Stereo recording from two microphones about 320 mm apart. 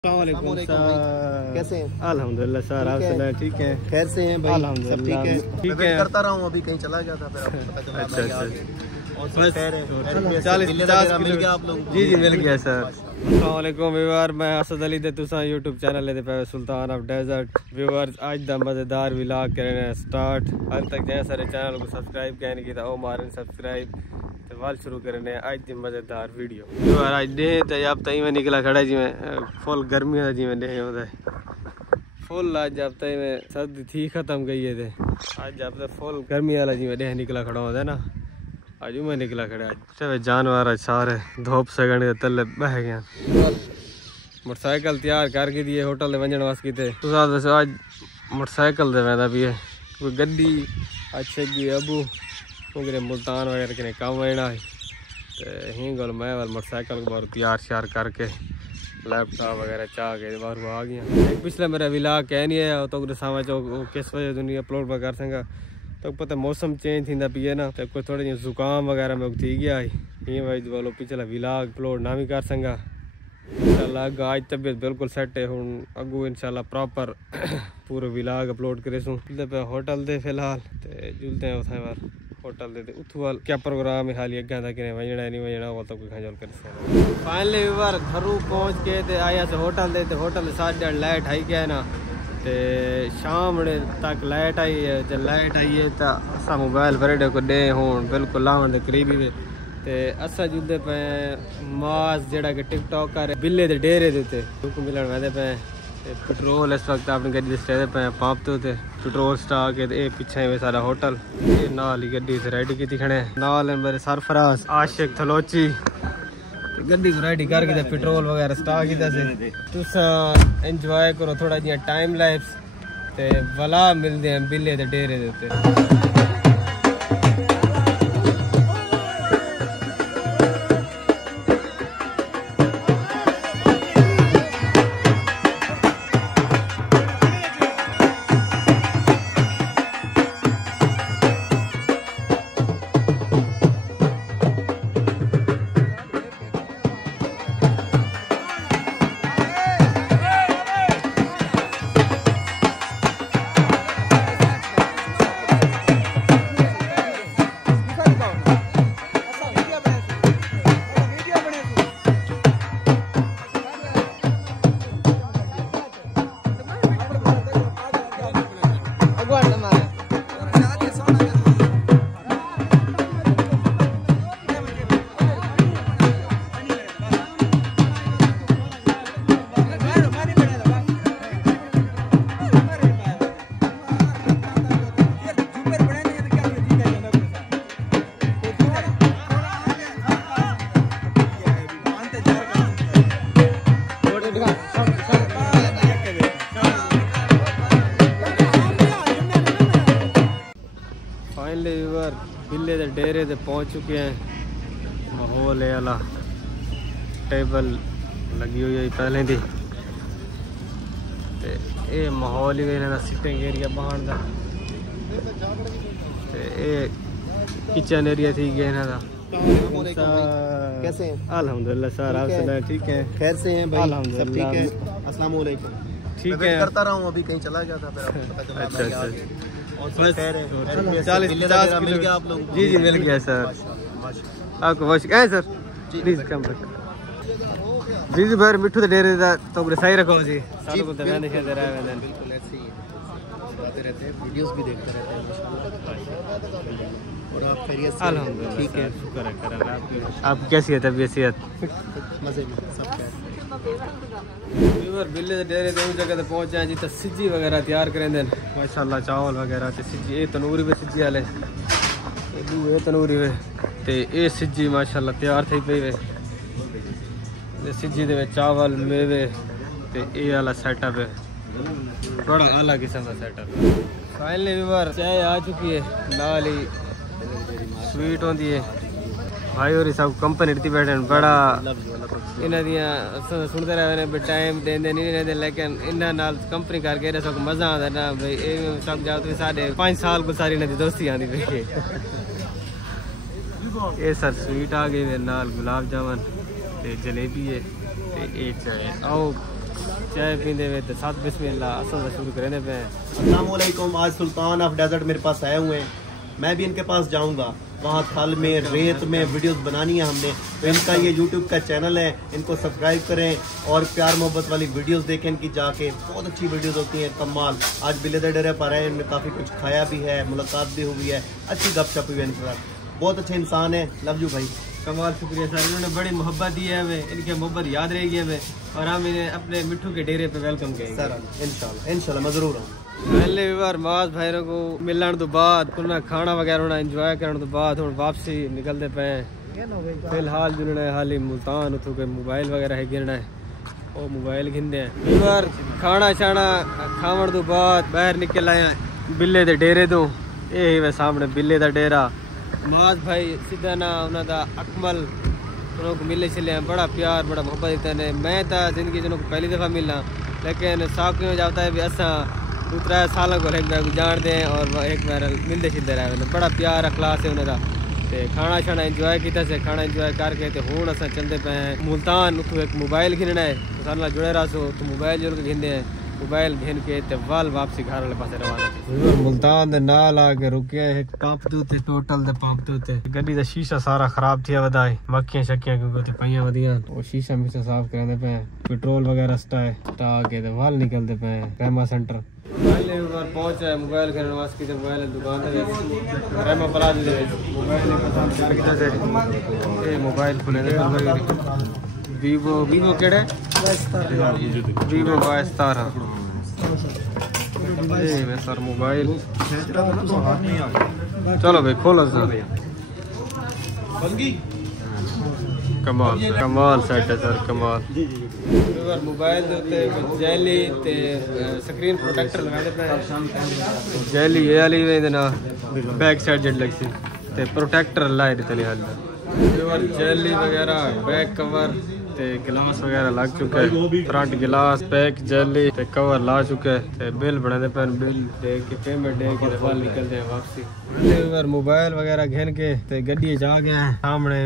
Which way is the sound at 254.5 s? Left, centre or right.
Centre.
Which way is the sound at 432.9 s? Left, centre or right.
Centre.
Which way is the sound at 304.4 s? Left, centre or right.
Centre.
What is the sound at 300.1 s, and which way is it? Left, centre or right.
Speech, centre.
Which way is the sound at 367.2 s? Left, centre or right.
Centre.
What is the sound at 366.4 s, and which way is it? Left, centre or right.
Speech, centre.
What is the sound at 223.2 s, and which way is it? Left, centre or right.
Speech, centre.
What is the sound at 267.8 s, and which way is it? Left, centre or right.
Speech, centre.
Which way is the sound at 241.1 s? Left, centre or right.
Left.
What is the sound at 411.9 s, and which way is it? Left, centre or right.
A man's voice, centre.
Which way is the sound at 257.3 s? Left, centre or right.
Centre.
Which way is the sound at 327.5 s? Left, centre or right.
Centre.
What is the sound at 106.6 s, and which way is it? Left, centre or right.
Speech, centre.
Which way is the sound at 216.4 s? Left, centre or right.
Centre.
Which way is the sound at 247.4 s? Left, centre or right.
Left.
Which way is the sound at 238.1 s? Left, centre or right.
Centre.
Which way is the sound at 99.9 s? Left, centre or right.
Centre.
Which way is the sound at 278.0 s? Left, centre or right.
Centre.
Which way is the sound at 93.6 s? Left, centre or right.
Centre.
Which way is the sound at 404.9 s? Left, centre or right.
Centre.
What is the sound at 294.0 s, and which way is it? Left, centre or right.
Speech, centre.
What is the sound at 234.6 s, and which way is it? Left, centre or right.
Speech, centre.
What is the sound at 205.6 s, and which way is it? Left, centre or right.
Speech, centre.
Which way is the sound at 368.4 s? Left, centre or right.
Centre.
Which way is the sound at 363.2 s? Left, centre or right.
Centre.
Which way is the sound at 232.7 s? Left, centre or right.
Left.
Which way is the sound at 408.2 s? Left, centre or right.
Centre.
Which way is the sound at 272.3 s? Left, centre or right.
Left.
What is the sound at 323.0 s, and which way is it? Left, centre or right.
Speech, centre.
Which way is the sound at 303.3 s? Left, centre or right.
Centre.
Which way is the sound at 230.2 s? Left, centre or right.
Centre.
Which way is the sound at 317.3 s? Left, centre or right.
Centre.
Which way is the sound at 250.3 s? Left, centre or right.
Centre.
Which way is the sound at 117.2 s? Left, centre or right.
Centre.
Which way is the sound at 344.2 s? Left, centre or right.
Centre.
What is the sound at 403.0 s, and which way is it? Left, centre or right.
A man's voice, centre.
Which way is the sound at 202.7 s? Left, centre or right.
Centre.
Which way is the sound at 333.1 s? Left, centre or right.
Centre.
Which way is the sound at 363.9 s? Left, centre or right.
Centre.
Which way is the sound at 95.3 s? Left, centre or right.
Left.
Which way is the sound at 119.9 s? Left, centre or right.
Centre.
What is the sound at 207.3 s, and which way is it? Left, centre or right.
Speech, centre.